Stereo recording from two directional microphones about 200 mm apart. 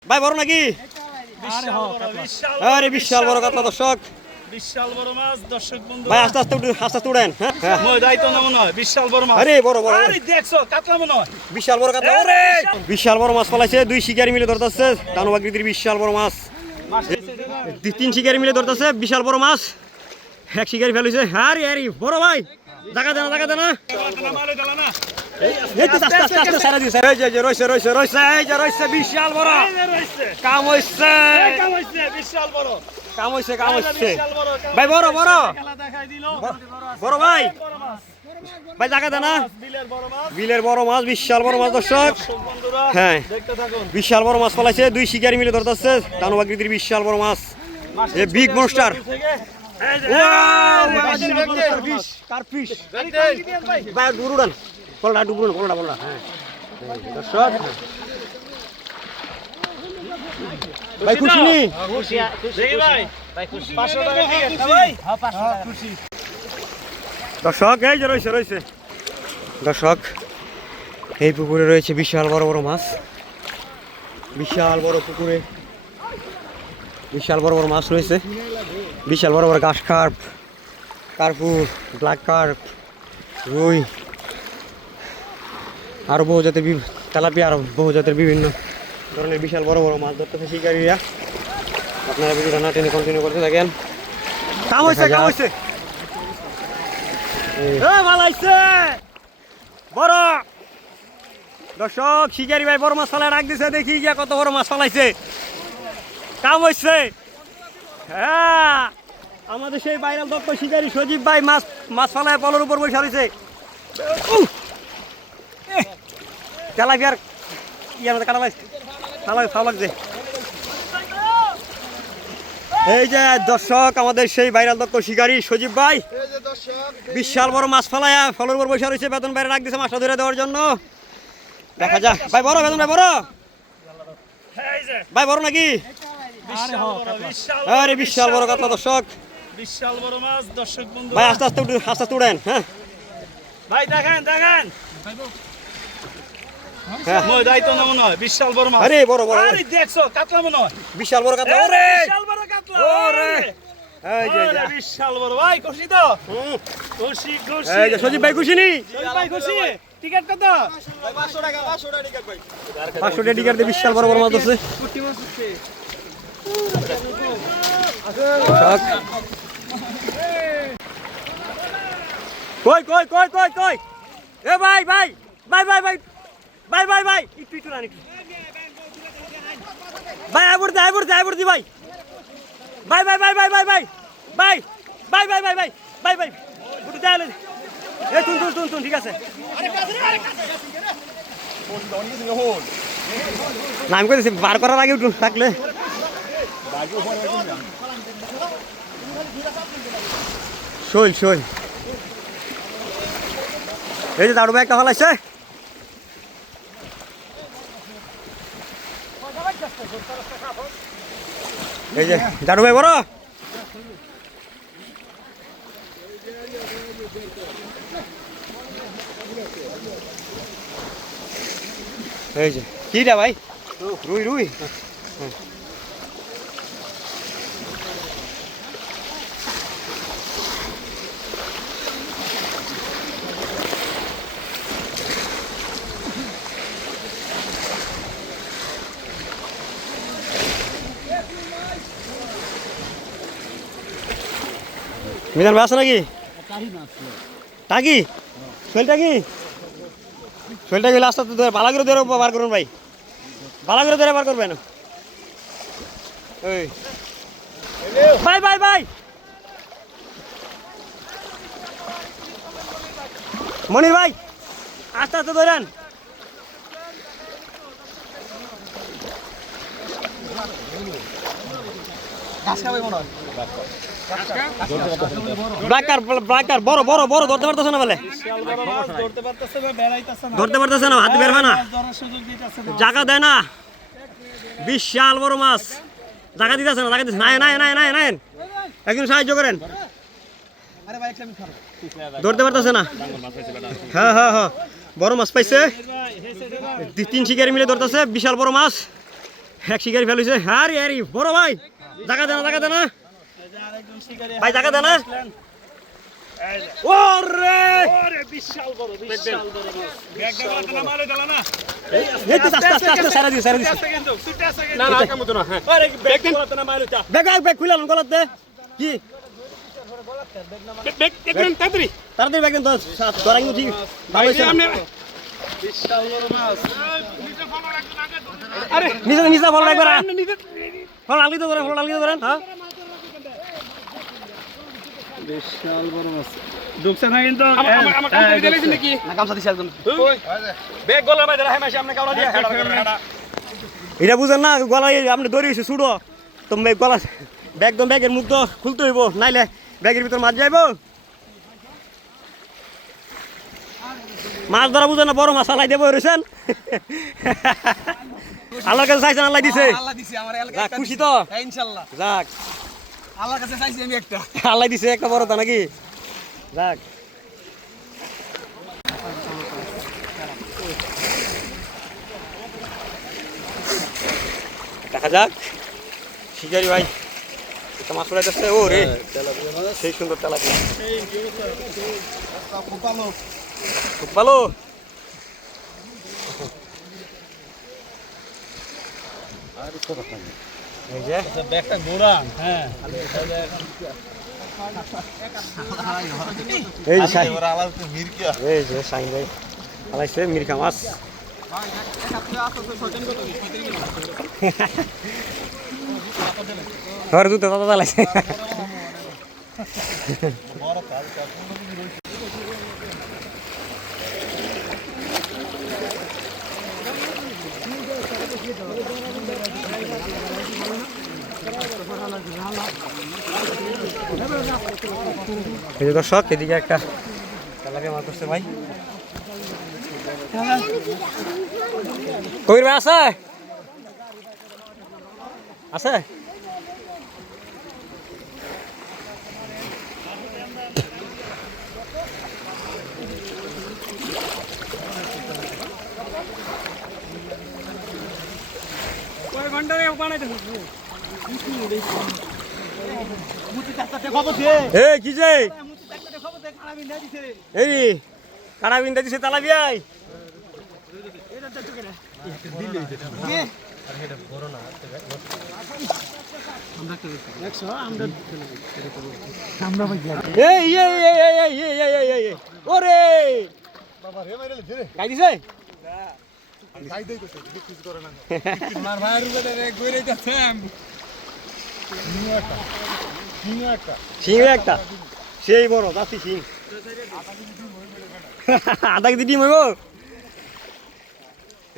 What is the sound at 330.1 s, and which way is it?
Speech, 15° left (ahead or behind).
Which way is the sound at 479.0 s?
25° left (ahead or behind).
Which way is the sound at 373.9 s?
50° right (ahead or behind).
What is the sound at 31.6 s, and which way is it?
Speech, 45° left (ahead or behind).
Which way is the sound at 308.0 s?
50° left (ahead or behind).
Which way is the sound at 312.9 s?
30° right (ahead or behind).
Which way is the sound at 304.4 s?
Centre (ahead or behind).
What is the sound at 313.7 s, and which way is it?
Speech, 55° left (ahead or behind).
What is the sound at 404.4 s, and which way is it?
Speech, 35° right (ahead or behind).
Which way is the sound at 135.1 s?
Centre (ahead or behind).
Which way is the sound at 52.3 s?
20° right (ahead or behind).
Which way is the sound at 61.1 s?
25° right (ahead or behind).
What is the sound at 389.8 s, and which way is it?
Speech, 40° right (ahead or behind).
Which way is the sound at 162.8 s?
20° right (ahead or behind).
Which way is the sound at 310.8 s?
50° right (ahead or behind).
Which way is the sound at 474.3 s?
20° left (ahead or behind).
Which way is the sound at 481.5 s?
50° right (ahead or behind).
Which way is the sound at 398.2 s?
5° right (ahead or behind).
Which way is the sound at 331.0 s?
10° right (ahead or behind).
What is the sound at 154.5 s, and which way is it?
A man's voice, 55° right (ahead or behind).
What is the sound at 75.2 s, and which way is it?
Speech, 20° right (ahead or behind).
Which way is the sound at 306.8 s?
20° right (ahead or behind).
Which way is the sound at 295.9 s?
40° left (ahead or behind).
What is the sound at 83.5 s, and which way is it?
Speech, 25° right (ahead or behind).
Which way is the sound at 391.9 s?
40° left (ahead or behind).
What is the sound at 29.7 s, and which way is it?
Speech, 50° left (ahead or behind).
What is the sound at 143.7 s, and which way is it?
A man's voice, 55° right (ahead or behind).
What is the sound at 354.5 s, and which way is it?
A man's voice, 5° right (ahead or behind).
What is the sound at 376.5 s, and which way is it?
Speech, centre (ahead or behind).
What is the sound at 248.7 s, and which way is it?
Speech, 40° right (ahead or behind).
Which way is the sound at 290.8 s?
15° right (ahead or behind).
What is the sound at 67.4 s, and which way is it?
Speech, 10° right (ahead or behind).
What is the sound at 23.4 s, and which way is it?
Speech, 10° right (ahead or behind).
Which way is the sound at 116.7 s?
15° right (ahead or behind).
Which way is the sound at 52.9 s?
Centre (ahead or behind).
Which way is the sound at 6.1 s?
Centre (ahead or behind).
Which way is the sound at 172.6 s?
5° right (ahead or behind).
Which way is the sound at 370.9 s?
45° right (ahead or behind).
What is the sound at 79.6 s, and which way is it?
Speech, 10° right (ahead or behind).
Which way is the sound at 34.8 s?
5° right (ahead or behind).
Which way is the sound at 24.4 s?
55° right (ahead or behind).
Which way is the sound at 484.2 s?
30° right (ahead or behind).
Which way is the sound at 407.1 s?
10° right (ahead or behind).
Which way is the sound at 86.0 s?
25° right (ahead or behind).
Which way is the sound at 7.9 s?
55° right (ahead or behind).